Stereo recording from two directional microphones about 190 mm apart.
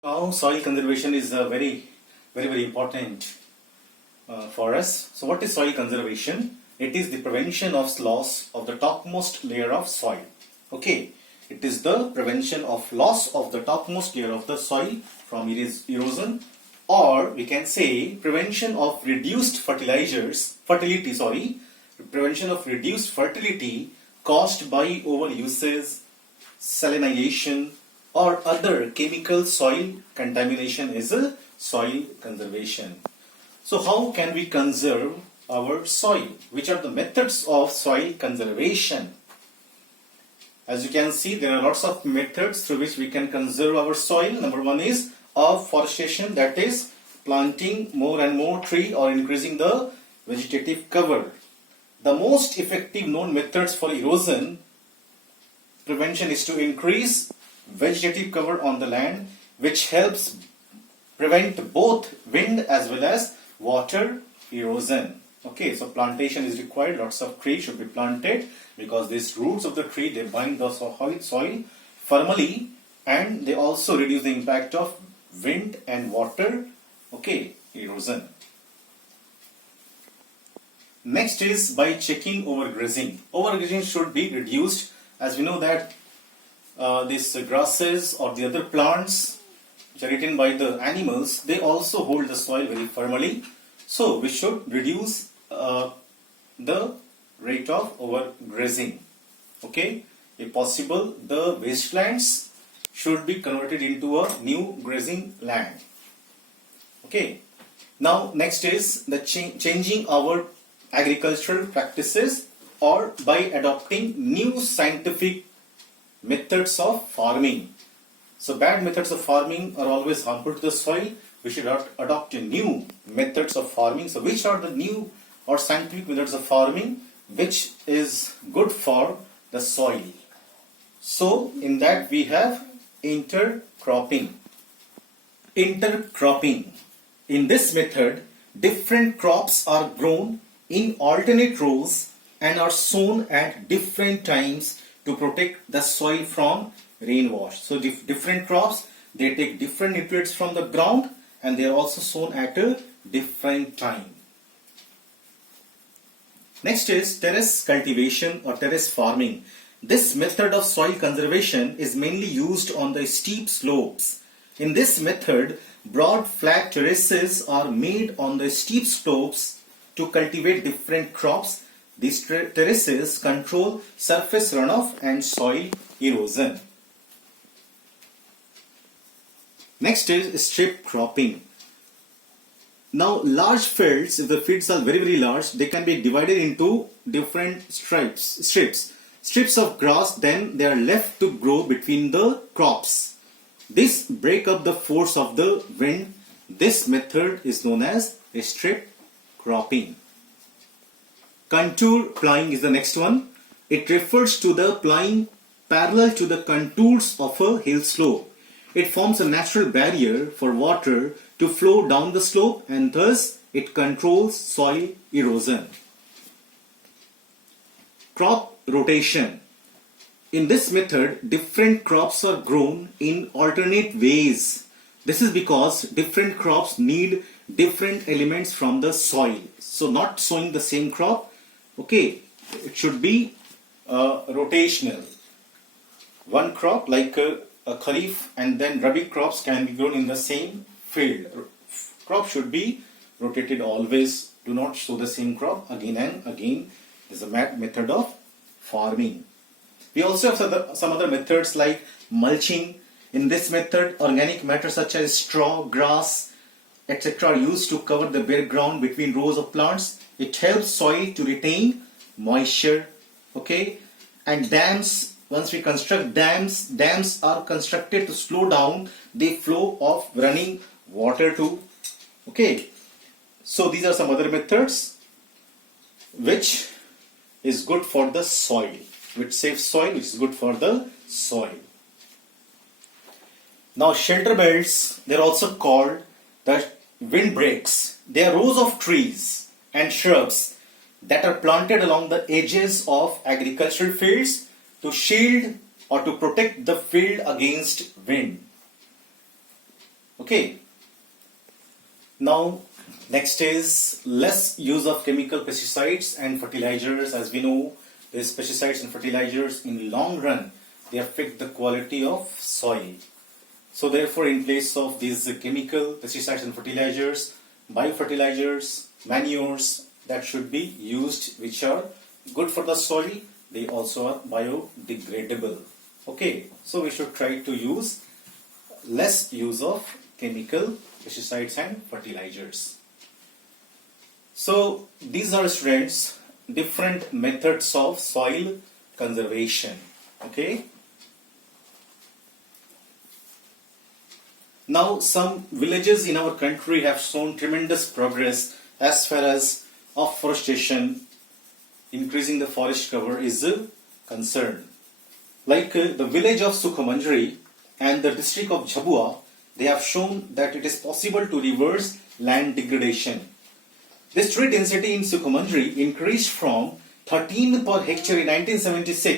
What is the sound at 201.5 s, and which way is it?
Speech, 45° right (ahead or behind).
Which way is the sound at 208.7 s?
50° right (ahead or behind).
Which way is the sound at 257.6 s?
50° right (ahead or behind).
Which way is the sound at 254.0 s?
55° right (ahead or behind).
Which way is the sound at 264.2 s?
50° right (ahead or behind).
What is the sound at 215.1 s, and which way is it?
Speech, 45° right (ahead or behind).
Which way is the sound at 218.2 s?
50° right (ahead or behind).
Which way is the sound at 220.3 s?
55° right (ahead or behind).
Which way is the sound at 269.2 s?
50° right (ahead or behind).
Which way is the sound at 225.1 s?
60° right (ahead or behind).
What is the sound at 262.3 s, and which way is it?
Speech, 50° right (ahead or behind).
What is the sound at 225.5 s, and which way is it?
Speech, 45° right (ahead or behind).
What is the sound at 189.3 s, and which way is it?
Speech, 45° right (ahead or behind).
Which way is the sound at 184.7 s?
45° right (ahead or behind).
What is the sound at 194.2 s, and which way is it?
Speech, 40° right (ahead or behind).